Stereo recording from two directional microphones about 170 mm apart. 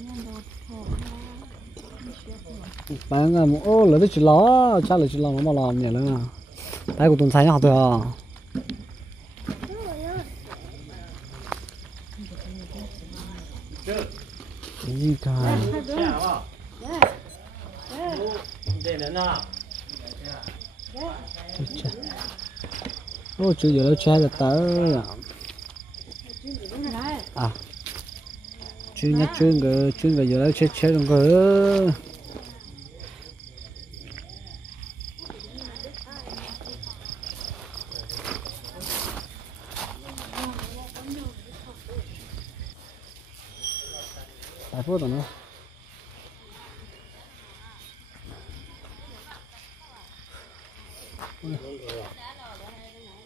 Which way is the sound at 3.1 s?
30° left (ahead or behind).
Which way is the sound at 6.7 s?
15° left (ahead or behind).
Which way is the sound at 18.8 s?
80° right.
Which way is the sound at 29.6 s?
10° left (ahead or behind).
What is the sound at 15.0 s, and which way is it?
Speech, 20° left (ahead or behind).